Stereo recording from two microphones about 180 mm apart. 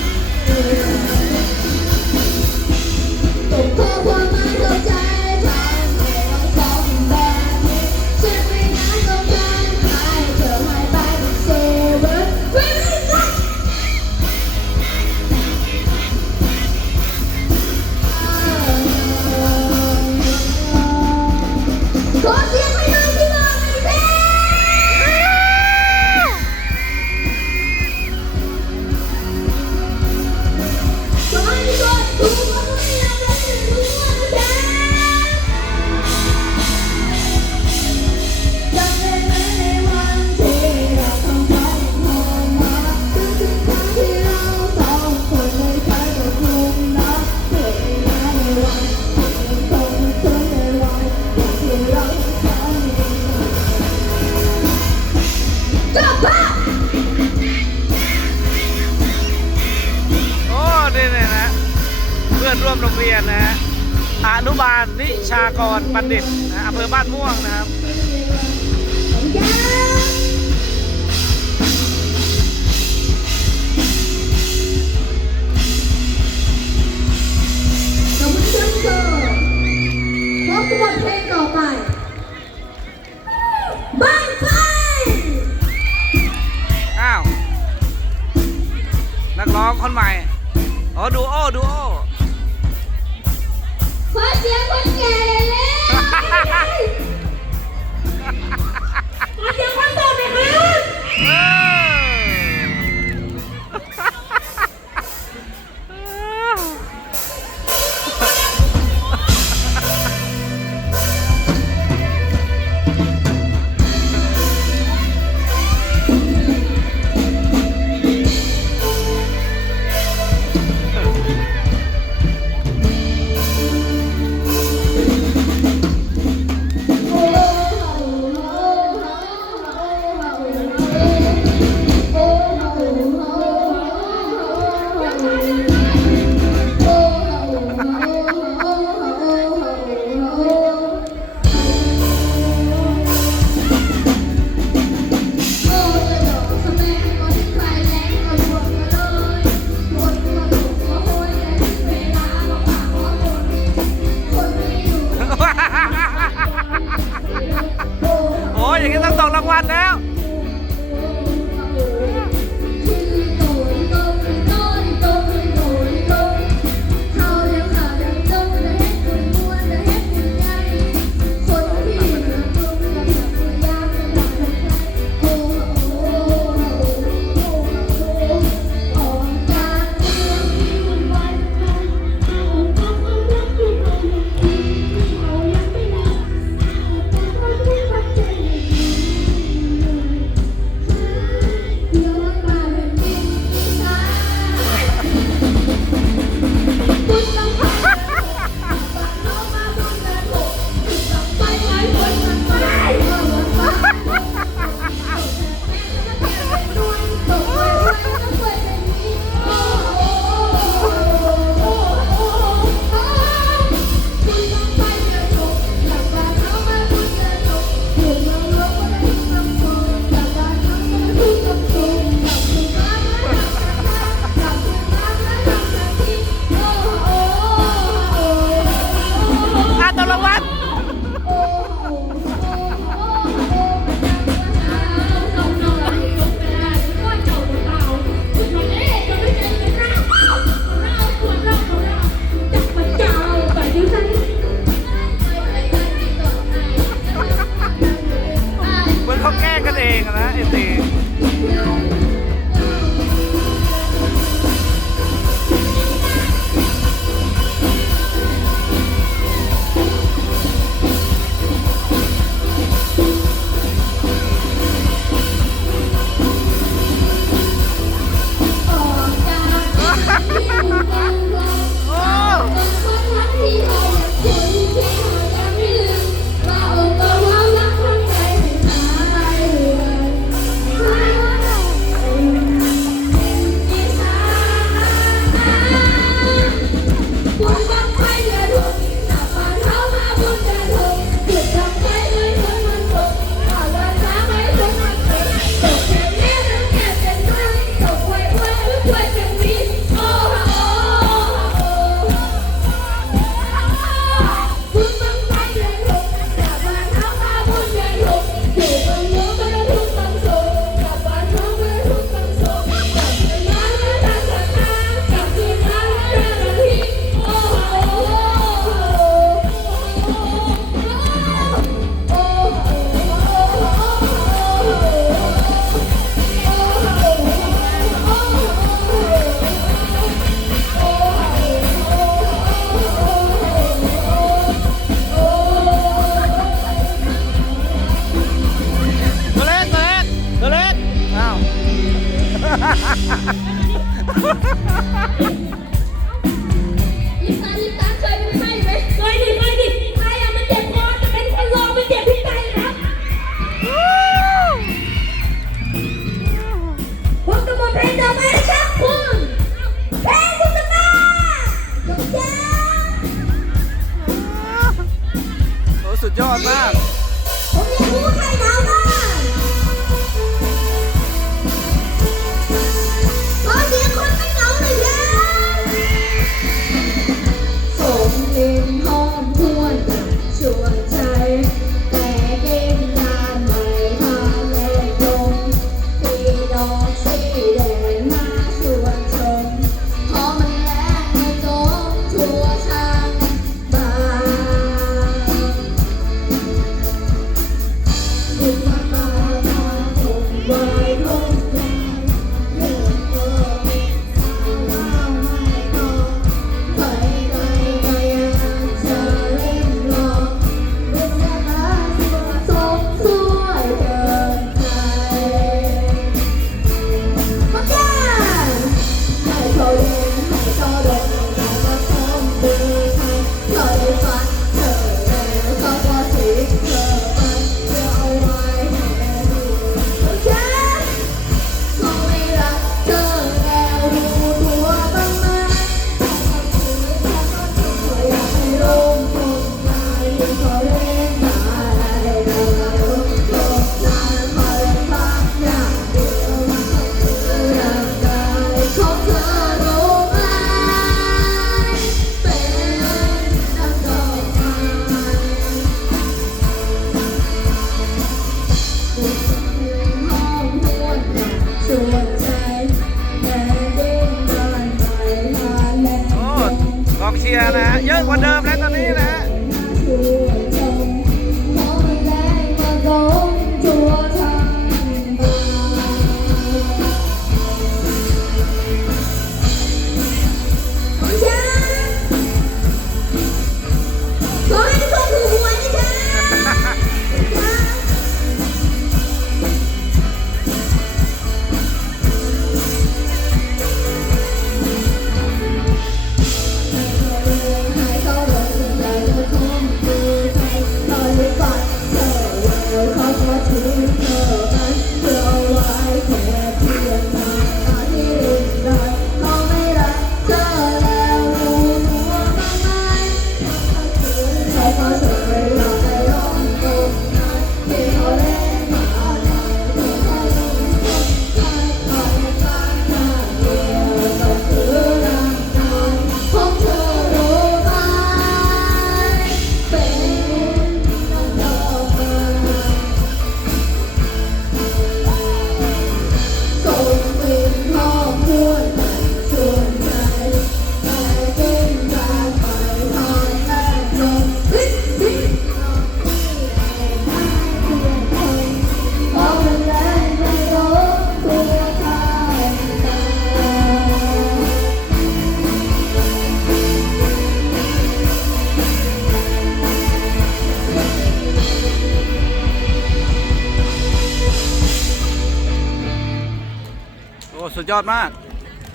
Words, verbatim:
ร่วมโรงเรียนนะฮะอนุบาลนิชากรบัณฑิตนะอำเภอบ้านม่วงนะครับขอบคุณเชิญเชิญพบกับบทเพลงต่อไปบ้านไฟอ้าวนักร้องคนใหม่อ๋อดูโอดูโอขอเสียงคนแก่เลยขอเสียงคนโตหน่อยอย่างนี้ต้องส่งรางวัลแล้ว ยิ้มตายิ้มตาเคยเป็นไข้ไหมเคยดิเคยดิไข้อะมันเจ็บคอจะเป็นคนรอมันเจ็บที่ใจครับพบกับเพลงต่อไปนะครับคุณเพลงคุณตากับแจ๊โอ้สุดยอดมากผมอยากรู้ใครหนาวมากกองเชียร์นะเยอะกว่าเดิมแล้วตอนนี้นะสุดยอดมาก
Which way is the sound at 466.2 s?
10° left (ahead or behind).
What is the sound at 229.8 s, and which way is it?
Music, 10° left (ahead or behind).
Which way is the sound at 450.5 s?
5° left (ahead or behind).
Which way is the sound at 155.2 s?
Centre (ahead or behind).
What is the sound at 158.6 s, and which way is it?
Music, 5° left (ahead or behind).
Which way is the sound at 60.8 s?
20° left (ahead or behind).